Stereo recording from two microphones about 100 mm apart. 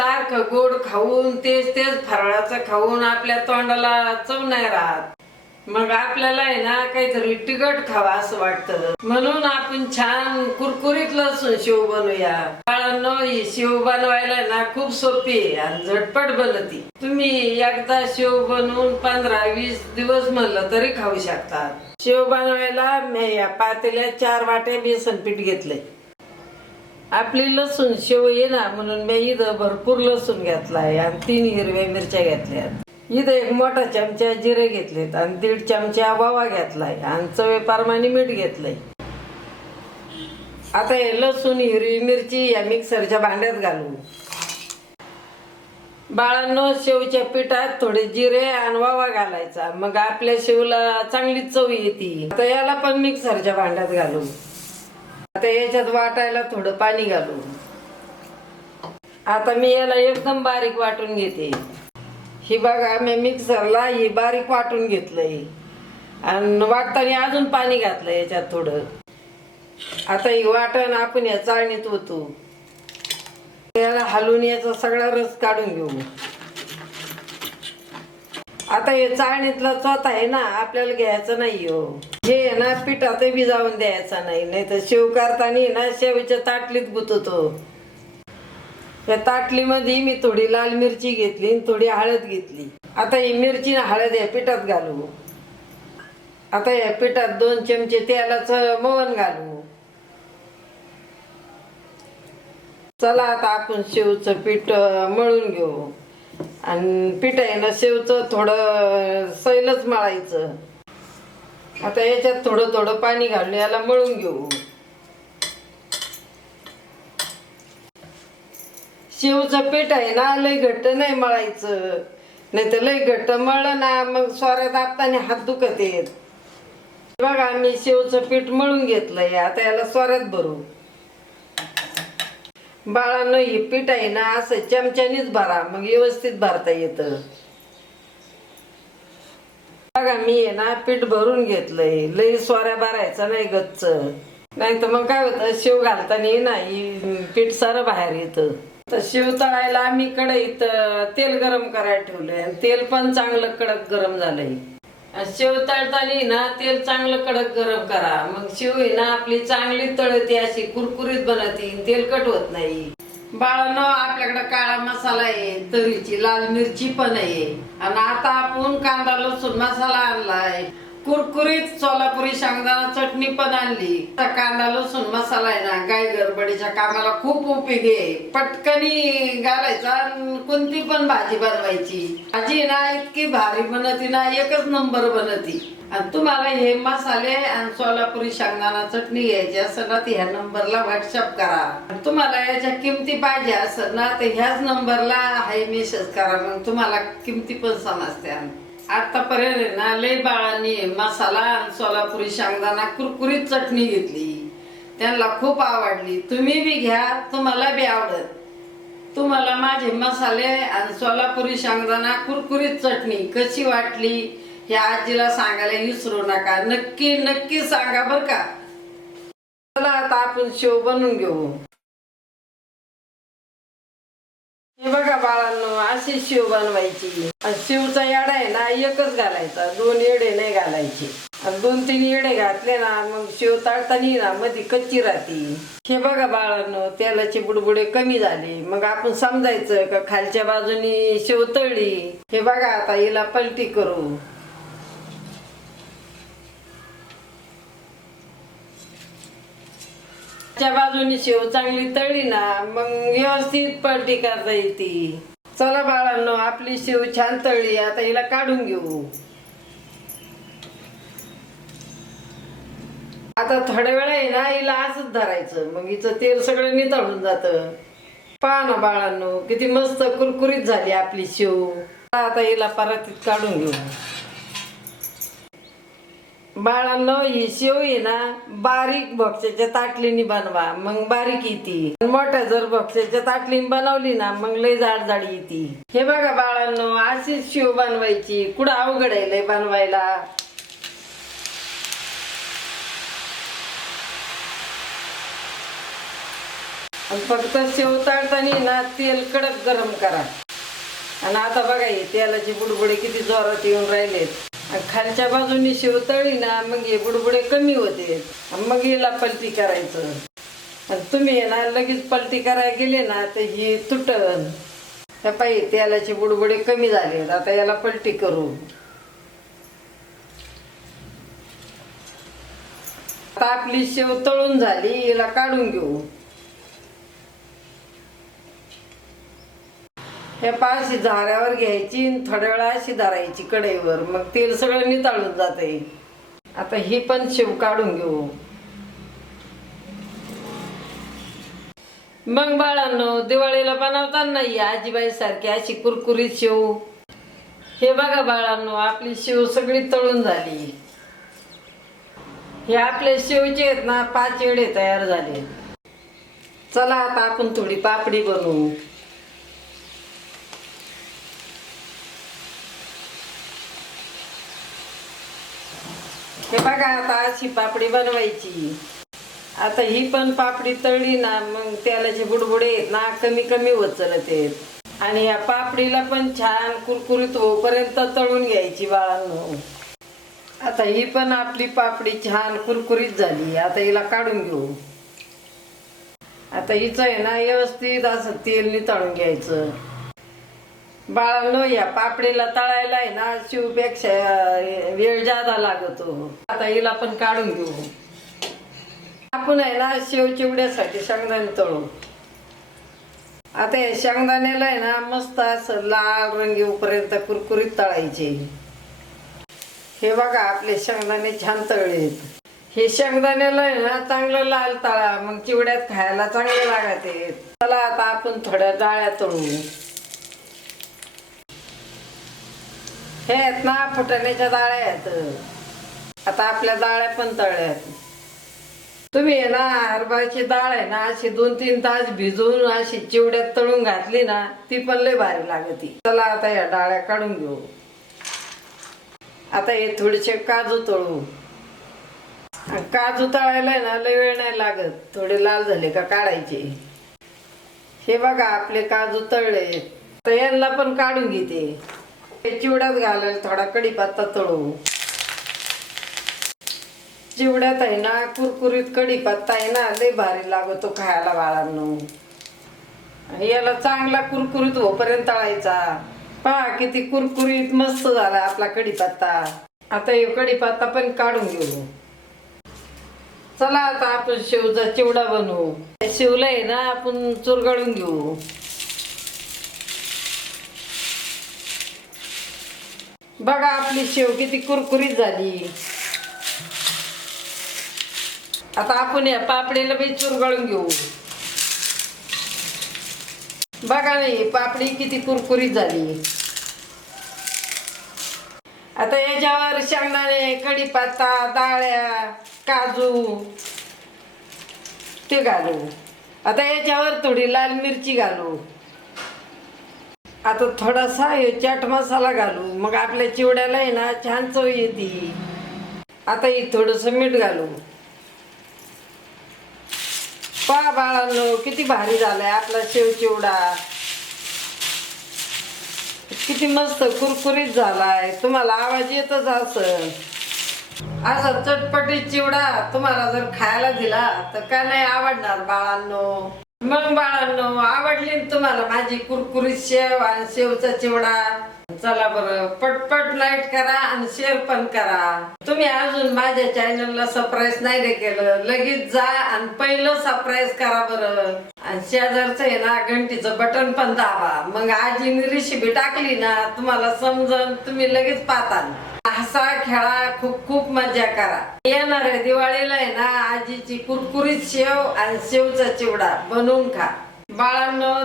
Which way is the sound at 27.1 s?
25° right (ahead or behind).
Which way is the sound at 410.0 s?
30° right (ahead or behind).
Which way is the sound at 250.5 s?
20° right (ahead or behind).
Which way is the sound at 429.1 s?
20° right (ahead or behind).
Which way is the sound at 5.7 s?
Centre (ahead or behind).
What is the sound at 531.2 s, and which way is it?
A woman's voice, centre (ahead or behind).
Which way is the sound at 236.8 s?
25° right (ahead or behind).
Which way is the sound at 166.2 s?
5° left (ahead or behind).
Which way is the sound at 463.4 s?
20° right (ahead or behind).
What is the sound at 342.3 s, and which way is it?
Speech, 15° right (ahead or behind).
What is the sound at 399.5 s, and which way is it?
Speech, 25° right (ahead or behind).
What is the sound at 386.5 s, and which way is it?
Speech, 25° right (ahead or behind).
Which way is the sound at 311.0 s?
25° right (ahead or behind).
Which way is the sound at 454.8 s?
Centre (ahead or behind).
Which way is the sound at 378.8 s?
30° right (ahead or behind).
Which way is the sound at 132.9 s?
15° right (ahead or behind).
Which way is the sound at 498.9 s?
15° right (ahead or behind).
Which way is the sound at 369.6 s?
25° right (ahead or behind).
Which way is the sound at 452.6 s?
20° right (ahead or behind).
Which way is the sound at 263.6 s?
20° right (ahead or behind).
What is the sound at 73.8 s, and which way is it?
A woman's voice, 25° right (ahead or behind).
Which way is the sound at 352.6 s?
15° right (ahead or behind).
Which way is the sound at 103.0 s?
15° right (ahead or behind).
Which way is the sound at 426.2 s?
20° right (ahead or behind).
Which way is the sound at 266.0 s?
20° right (ahead or behind).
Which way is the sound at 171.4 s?
Centre (ahead or behind).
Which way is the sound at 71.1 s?
20° right (ahead or behind).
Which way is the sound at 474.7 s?
20° right (ahead or behind).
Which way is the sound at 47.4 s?
20° right (ahead or behind).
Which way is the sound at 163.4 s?
5° left (ahead or behind).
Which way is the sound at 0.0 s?
Centre (ahead or behind).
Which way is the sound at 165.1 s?
5° left (ahead or behind).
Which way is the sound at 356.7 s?
20° right (ahead or behind).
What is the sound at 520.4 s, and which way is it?
Dishes, centre (ahead or behind).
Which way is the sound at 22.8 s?
25° right (ahead or behind).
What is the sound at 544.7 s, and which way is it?
A woman's voice, centre (ahead or behind).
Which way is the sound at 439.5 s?
25° right (ahead or behind).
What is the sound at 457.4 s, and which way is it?
Speech, 25° right (ahead or behind).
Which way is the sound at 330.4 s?
20° right (ahead or behind).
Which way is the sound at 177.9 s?
Centre (ahead or behind).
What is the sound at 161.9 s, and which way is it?
Speech, centre (ahead or behind).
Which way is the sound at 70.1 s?
20° right (ahead or behind).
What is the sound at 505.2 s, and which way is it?
A woman's voice, 20° right (ahead or behind).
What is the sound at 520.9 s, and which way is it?
A woman's voice, 20° right (ahead or behind).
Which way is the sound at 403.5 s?
25° right (ahead or behind).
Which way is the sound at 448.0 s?
25° right (ahead or behind).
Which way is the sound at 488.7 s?
10° right (ahead or behind).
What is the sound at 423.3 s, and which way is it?
A woman's voice, 20° right (ahead or behind).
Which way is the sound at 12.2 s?
Centre (ahead or behind).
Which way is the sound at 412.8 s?
20° right (ahead or behind).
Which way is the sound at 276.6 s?
25° right (ahead or behind).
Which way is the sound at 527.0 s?
15° right (ahead or behind).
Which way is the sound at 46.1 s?
15° right (ahead or behind).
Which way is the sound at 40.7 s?
20° right (ahead or behind).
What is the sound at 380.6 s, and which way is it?
Speech, 30° right (ahead or behind).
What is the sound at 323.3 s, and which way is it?
A woman's voice, 25° right (ahead or behind).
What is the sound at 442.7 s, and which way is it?
Speech, 25° right (ahead or behind).